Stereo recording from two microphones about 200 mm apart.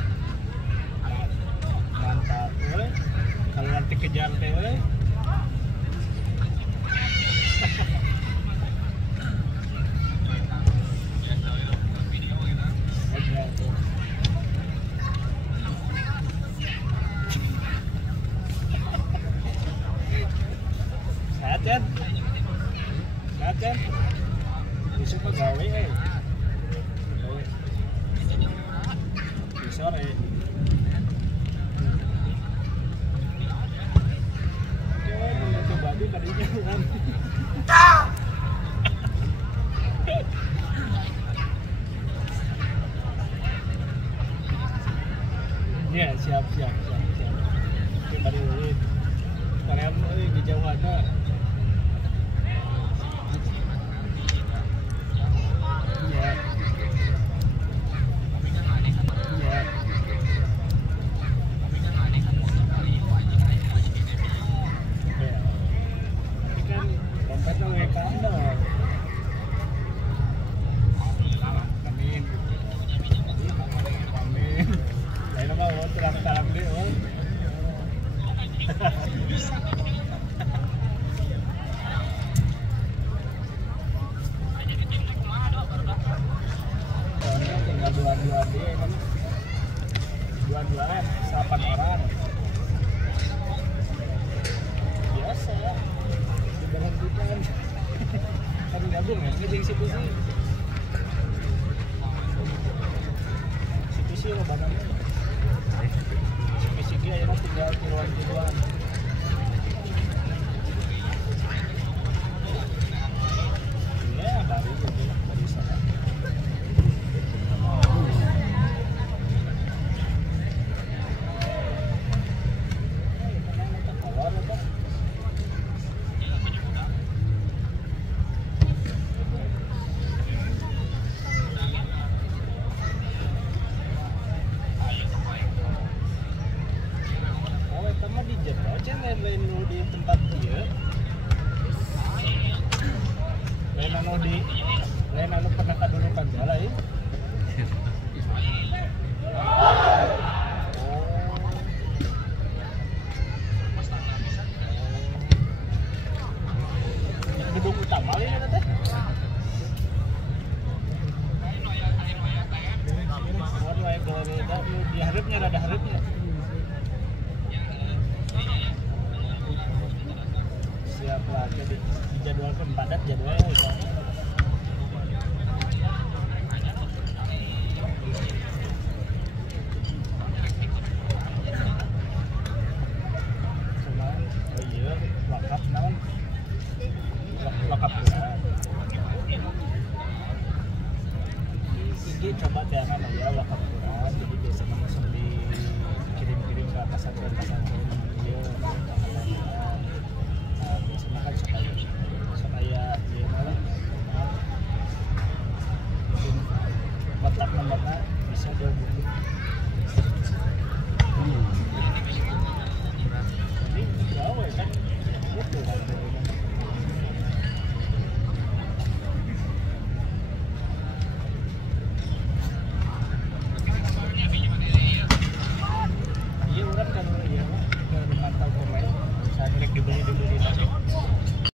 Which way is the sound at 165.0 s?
30° right (ahead or behind).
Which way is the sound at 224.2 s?
20° right (ahead or behind).